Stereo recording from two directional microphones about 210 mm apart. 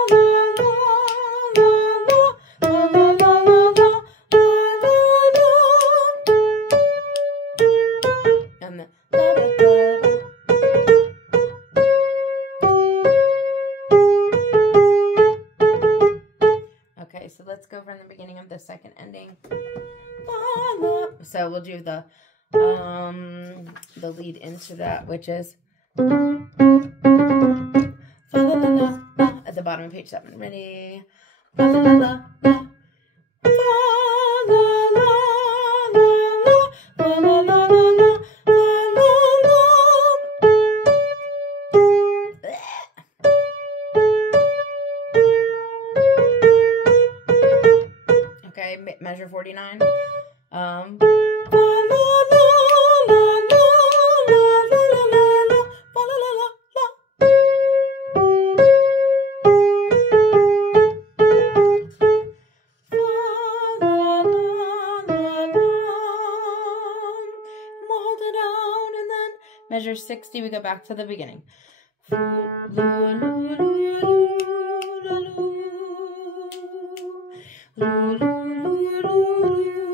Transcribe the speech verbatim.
Okay, so let's go from the beginning of the second ending. So we'll do the um the lead into that, which is at the bottom of page seven. Ready? Okay, measure forty-nine. Um measure sixty, we go back to the beginning.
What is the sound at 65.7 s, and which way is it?
Humming, 35° left (ahead or behind).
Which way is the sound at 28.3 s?
35° left (ahead or behind).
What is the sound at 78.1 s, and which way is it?
Music, 35° left (ahead or behind).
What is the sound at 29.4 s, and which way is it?
Speech, 35° left (ahead or behind).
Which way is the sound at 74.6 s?
35° left (ahead or behind).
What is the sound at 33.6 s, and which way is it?
Music, 40° left (ahead or behind).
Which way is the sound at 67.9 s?
35° left (ahead or behind).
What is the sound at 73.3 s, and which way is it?
Music, 40° left (ahead or behind).